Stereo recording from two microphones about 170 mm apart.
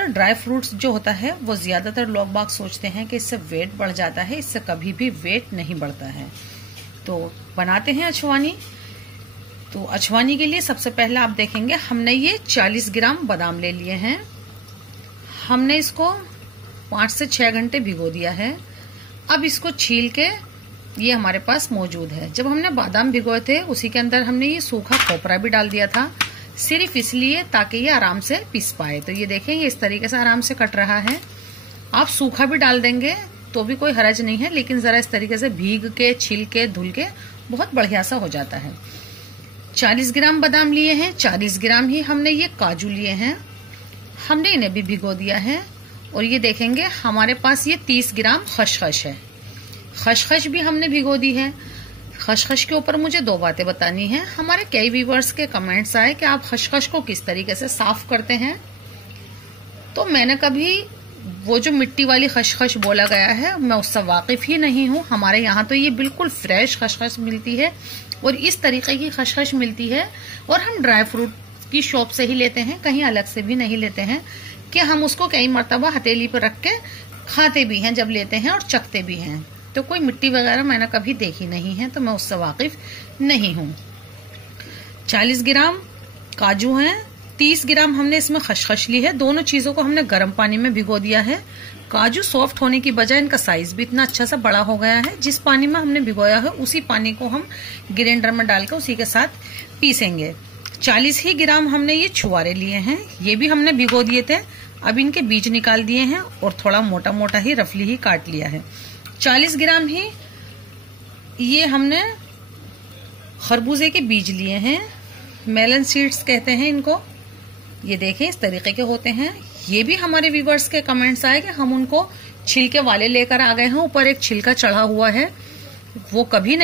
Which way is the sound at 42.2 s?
60° right (ahead or behind).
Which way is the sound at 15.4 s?
60° right (ahead or behind).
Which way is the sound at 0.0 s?
60° right (ahead or behind).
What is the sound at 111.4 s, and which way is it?
Speech, 60° right (ahead or behind).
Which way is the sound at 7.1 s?
60° right (ahead or behind).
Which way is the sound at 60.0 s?
60° right (ahead or behind).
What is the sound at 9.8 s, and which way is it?
Speech, 60° right (ahead or behind).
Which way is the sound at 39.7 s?
65° right (ahead or behind).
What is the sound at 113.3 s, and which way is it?
Speech, 60° right (ahead or behind).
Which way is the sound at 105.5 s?
60° right (ahead or behind).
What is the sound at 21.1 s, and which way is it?
A woman's voice, 60° right (ahead or behind).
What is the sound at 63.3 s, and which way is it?
Speech, 65° right (ahead or behind).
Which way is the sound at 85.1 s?
60° right (ahead or behind).